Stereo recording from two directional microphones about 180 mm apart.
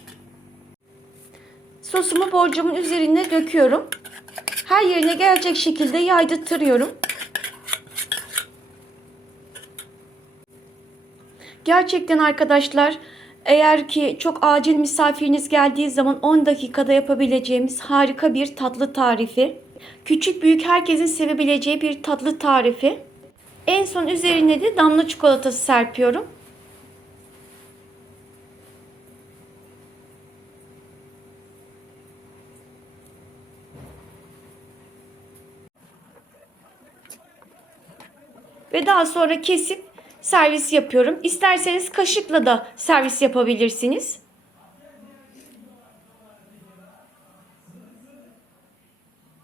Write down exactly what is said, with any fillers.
Sosumu borcamın üzerine döküyorum. Her yerine gelecek şekilde yaydırtıyorum. Gerçekten arkadaşlar, eğer ki çok acil misafiriniz geldiği zaman on dakikada yapabileceğimiz harika bir tatlı tarifi. Küçük büyük herkesin sevebileceği bir tatlı tarifi. En son üzerine de damla çikolatası serpiyorum. Ve daha sonra kesip servis yapıyorum. İsterseniz kaşıkla da servis yapabilirsiniz.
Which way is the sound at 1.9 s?
5° left (ahead or behind).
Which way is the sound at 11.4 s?
Centre (ahead or behind).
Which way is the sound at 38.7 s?
Centre (ahead or behind).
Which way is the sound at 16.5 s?
Centre (ahead or behind).